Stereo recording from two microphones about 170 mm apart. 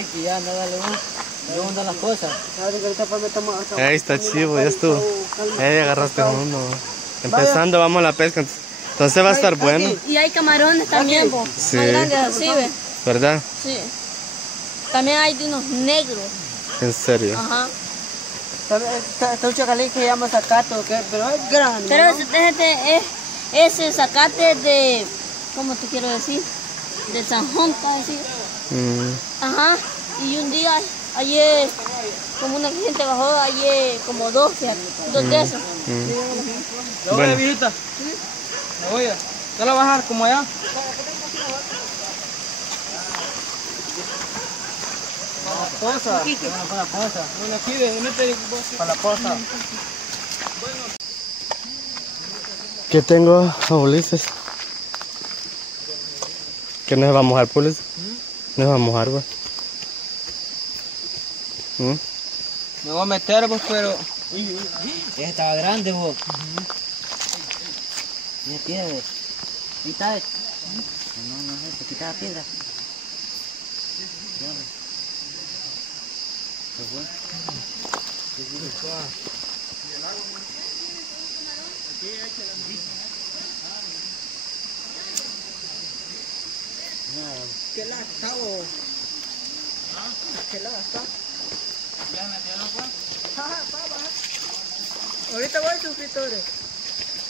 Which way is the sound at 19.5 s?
10° right (ahead or behind).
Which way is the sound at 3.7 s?
5° right (ahead or behind).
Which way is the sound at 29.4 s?
10° left (ahead or behind).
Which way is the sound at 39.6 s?
5° left (ahead or behind).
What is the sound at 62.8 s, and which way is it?
Speech, 5° right (ahead or behind).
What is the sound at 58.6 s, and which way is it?
Speech, 15° left (ahead or behind).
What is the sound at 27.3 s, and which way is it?
Speech, 30° left (ahead or behind).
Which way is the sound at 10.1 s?
60° left (ahead or behind).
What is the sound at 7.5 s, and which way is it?
Speech, 10° right (ahead or behind).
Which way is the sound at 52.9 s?
30° left (ahead or behind).